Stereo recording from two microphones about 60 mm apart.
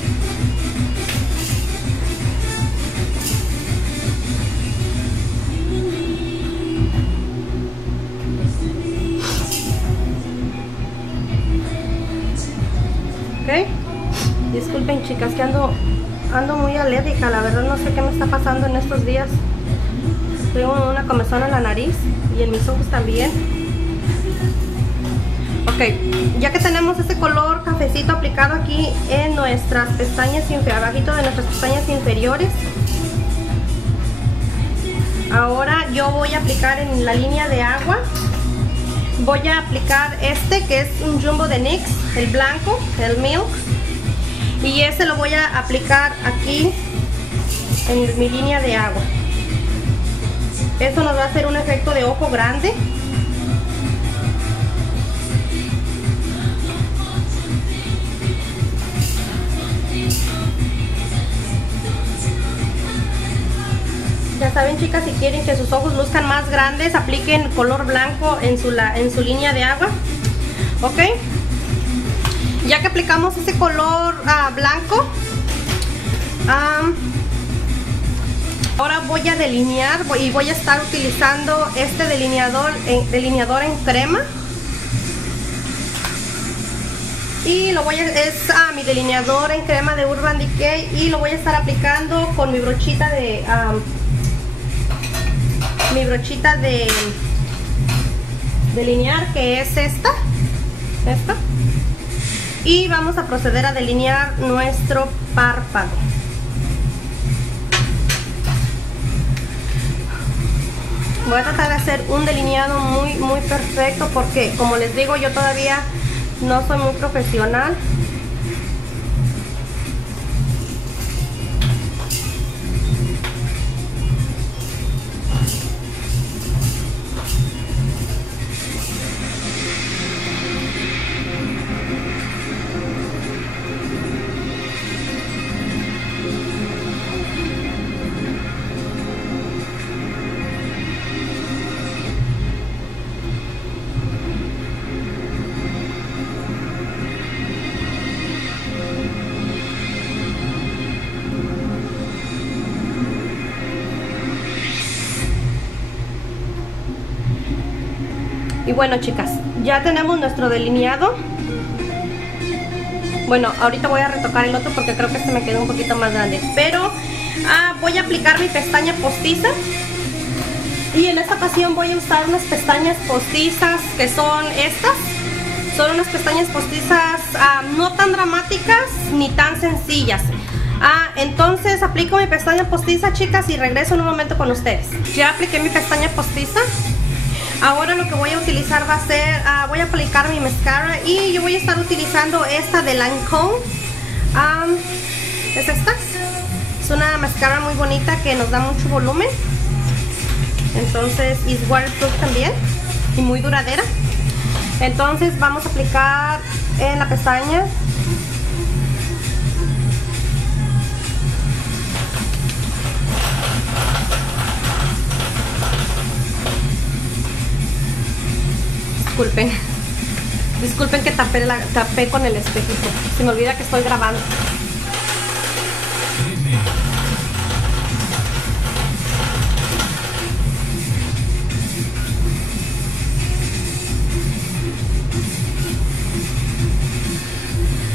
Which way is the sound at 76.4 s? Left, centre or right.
Centre.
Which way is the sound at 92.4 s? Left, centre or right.
Centre.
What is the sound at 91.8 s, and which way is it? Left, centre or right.
A woman's voice, centre.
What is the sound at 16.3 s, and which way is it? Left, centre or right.
Speech, centre.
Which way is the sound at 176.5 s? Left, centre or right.
Centre.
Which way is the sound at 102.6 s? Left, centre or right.
Centre.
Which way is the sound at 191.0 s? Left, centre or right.
Centre.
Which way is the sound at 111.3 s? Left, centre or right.
Centre.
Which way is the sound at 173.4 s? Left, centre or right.
Centre.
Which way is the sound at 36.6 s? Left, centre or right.
Centre.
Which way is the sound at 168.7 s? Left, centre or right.
Centre.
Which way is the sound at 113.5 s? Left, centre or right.
Centre.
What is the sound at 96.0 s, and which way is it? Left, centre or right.
Music, centre.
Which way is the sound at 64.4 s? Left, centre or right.
Centre.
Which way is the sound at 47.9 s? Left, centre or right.
Right.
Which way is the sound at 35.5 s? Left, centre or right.
Centre.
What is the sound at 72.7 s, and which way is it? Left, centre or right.
A woman's voice, centre.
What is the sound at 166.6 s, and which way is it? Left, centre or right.
Music, centre.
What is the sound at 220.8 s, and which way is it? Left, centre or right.
Speech, centre.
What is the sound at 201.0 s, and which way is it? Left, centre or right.
A woman's voice, centre.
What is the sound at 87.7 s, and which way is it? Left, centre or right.
A woman's voice, centre.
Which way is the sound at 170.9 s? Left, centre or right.
Right.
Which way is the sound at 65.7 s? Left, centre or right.
Centre.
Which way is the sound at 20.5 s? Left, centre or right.
Centre.